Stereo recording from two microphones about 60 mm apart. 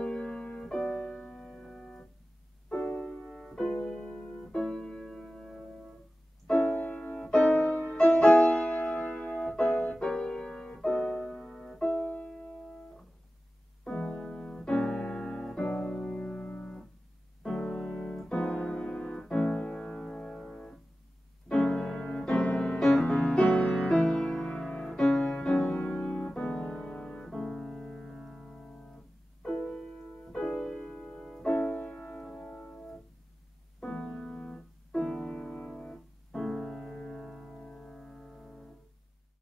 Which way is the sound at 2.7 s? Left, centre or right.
Centre.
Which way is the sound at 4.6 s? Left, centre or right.
Centre.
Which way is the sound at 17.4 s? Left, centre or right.
Centre.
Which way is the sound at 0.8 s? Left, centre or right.
Left.